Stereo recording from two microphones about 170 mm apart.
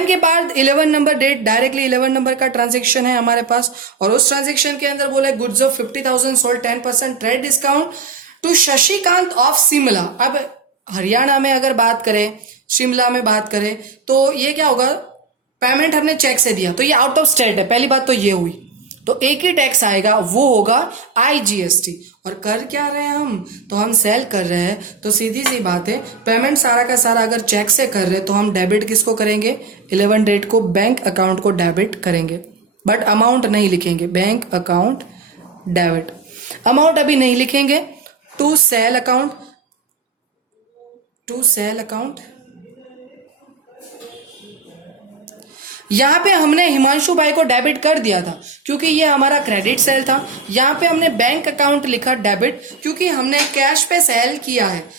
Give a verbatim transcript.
के बाद eleven number date, directly eleven number का ट्रांजेक्शन है हमारे पास और उस ट्रांजेक्शन के अंदर बोला goods of fifty thousand sold ten percent trade discount to Shashikant of Shimla. अब हरियाणा में अगर बात करें, शिमला में बात करें तो ये क्या होगा, पेमेंट हमने चेक से दिया तो ये आउट ऑफ स्टेट है, पहली बात तो ये हुई, तो एक ही टैक्स आएगा वो होगा आईजीएसटी। और कर क्या रहे हैं हम, तो हम सेल कर रहे हैं तो सीधी सी बात है पेमेंट सारा का सारा अगर चेक से कर रहे हैं तो हम डेबिट किसको करेंगे, इलेवन डेट को बैंक अकाउंट को डेबिट करेंगे, बट अमाउंट नहीं लिखेंगे, बैंक अकाउंट डेबिट, अमाउंट अभी नहीं लिखेंगे। To sale account, to sale account, यहां पे हमने हिमांशु भाई को डेबिट कर दिया था क्योंकि ये हमारा क्रेडिट सेल था। यहां पे हमने बैंक अकाउंट लिखा डेबिट क्योंकि हमने कैश पे सेल किया है।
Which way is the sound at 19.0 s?
45° right (ahead or behind).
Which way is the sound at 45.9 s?
55° right (ahead or behind).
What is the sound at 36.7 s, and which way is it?
Speech, 45° right (ahead or behind).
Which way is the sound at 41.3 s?
60° right (ahead or behind).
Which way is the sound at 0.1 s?
45° right (ahead or behind).